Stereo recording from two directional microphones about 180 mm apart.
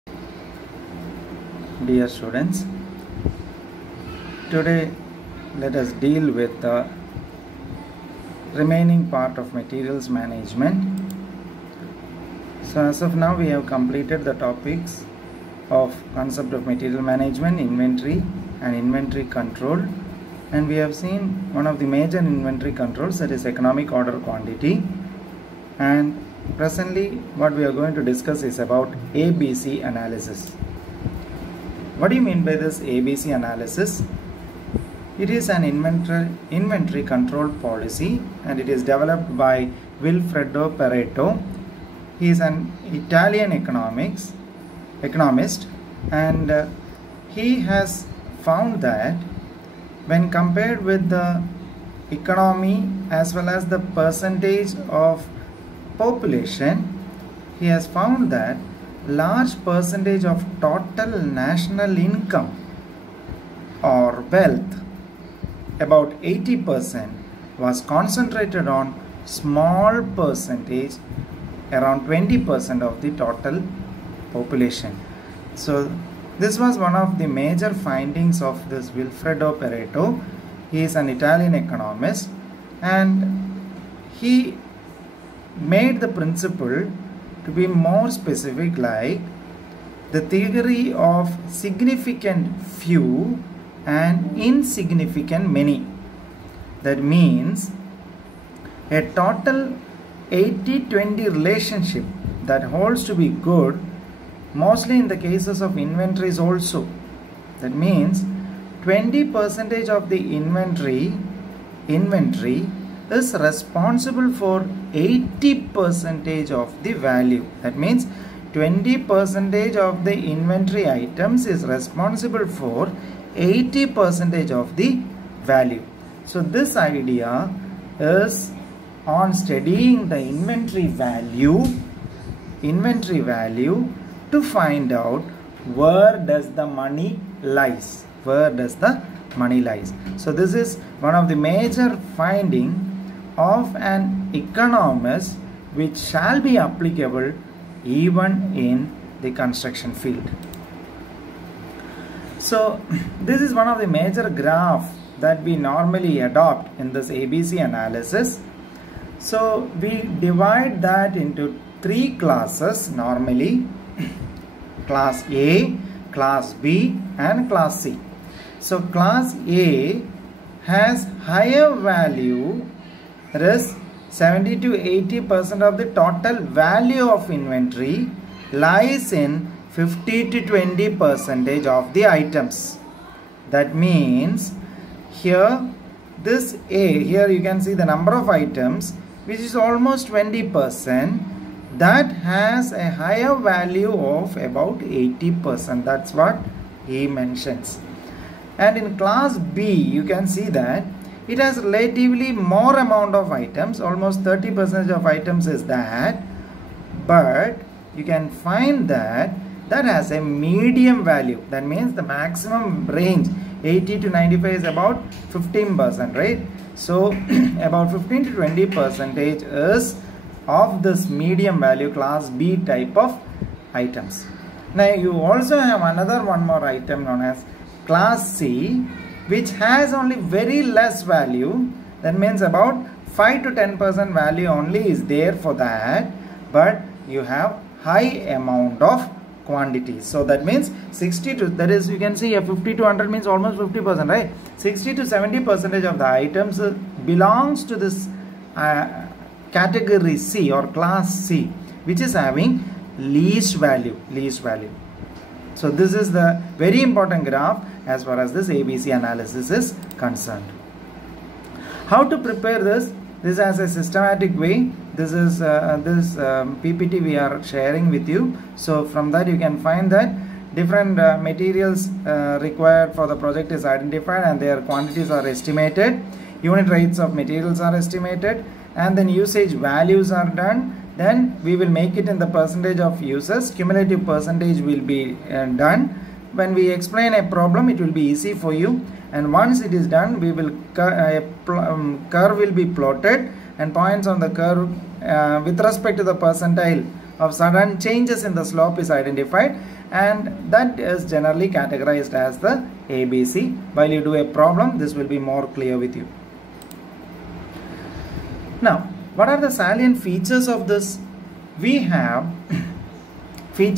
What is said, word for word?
Dear students, today let us deal with the remaining part of materials management. So as of now we have completed the topics of concept of material management, inventory and inventory control, and we have seen one of the major inventory controls, that is economic order quantity. And presently what we are going to discuss is about A B C analysis. What do you mean by this A B C analysis? It is an inventory, inventory control policy, and it is developed by Vilfredo Pareto. He is an Italian economics, economist, and uh, he has found that when compared with the economy as well as the percentage of population, he has found that large percentage of total national income or wealth, about eighty percent, was concentrated on small percentage, around twenty percent of the total population. So this was one of the major findings of this Vilfredo Pareto. He is an Italian economist, and he made the principle to be more specific, like the theory of significant few and insignificant many. That means a total eighty twenty relationship that holds to be good mostly in the cases of inventories also. That means twenty percent of the inventory inventory is responsible for eighty percent of the value. That means twenty percent of the inventory items is responsible for eighty percent of the value. So this idea is on studying the inventory value, inventory value to find out where does the money lies, where does the money lies. So this is one of the major finding of an economist which shall be applicable even in the construction field. So this is one of the major graph that we normally adopt in this A B C analysis. So we divide that into three classes normally, class A, class B and class C. So class A has higher value, that is seventy to eighty percent of the total value of inventory lies in fifty to twenty percentage of the items. That means here this A, here you can see the number of items, which is almost twenty percent, that has a higher value of about eighty percent. That's what he mentions. And in class B, you can see that it has relatively more amount of items, almost thirty percent of items is that, but you can find that that has a medium value. That means the maximum range eighty to ninety-five is about fifteen percent, right? So about fifteen to twenty percentage is of this medium value class B type of items. Now you also have another one more item known as class C, which has only very less value. That means about five to ten percent value only is there for that, but you have high amount of quantity. So that means sixty to, that is, you can see a fifty to one hundred means almost fifty percent, right? sixty to seventy percentage of the items belongs to this uh, category C or class C, which is having least value, least value. So this is the very important graph as far as this A B C analysis is concerned. How to prepare this? This as a systematic way. This is uh, this um, P P T we are sharing with you. So from that you can find that different uh, materials uh, required for the project is identified and their quantities are estimated. Unit rates of materials are estimated, and then usage values are done. Then we will make it in the percentage of uses. Cumulative percentage will be uh, done. When we explain a problem, it will be easy for you. And once it is done, we will uh, um, curve will be plotted, and points on the curve uh, with respect to the percentile of sudden changes in the slope is identified, and that is generally categorized as the A B C. While you do a problem, this will be more clear with you. Now, what are the salient features of this? We have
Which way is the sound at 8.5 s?
10° left (ahead or behind).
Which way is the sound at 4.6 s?
5° left (ahead or behind).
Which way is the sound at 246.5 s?
5° left (ahead or behind).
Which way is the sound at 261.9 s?
10° left (ahead or behind).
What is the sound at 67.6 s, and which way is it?
Speech, centre (ahead or behind).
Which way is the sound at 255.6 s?
10° left (ahead or behind).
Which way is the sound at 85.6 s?
5° left (ahead or behind).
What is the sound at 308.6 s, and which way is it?
Speech, 10° left (ahead or behind).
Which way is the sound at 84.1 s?
Centre (ahead or behind).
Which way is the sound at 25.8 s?
10° left (ahead or behind).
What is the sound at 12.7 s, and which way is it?
Speech, 10° left (ahead or behind).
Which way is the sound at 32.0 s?
Centre (ahead or behind).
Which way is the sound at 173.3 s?
10° left (ahead or behind).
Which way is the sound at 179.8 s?
Centre (ahead or behind).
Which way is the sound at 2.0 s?
5° left (ahead or behind).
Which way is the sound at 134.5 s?
Centre (ahead or behind).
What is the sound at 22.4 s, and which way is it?
Speech, 5° left (ahead or behind).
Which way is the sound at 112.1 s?
Centre (ahead or behind).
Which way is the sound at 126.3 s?
10° left (ahead or behind).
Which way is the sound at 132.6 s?
5° left (ahead or behind).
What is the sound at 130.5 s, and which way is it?
Speech, 25° left (ahead or behind).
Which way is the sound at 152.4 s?
10° left (ahead or behind).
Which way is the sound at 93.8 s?
Centre (ahead or behind).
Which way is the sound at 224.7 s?
10° left (ahead or behind).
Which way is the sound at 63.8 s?
Centre (ahead or behind).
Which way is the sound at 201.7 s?
5° left (ahead or behind).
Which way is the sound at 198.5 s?
5° left (ahead or behind).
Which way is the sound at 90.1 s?
5° left (ahead or behind).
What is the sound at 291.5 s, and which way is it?
Speech, 10° left (ahead or behind).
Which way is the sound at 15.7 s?
5° left (ahead or behind).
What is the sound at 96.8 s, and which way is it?
Speech, 5° left (ahead or behind).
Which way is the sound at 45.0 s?
5° left (ahead or behind).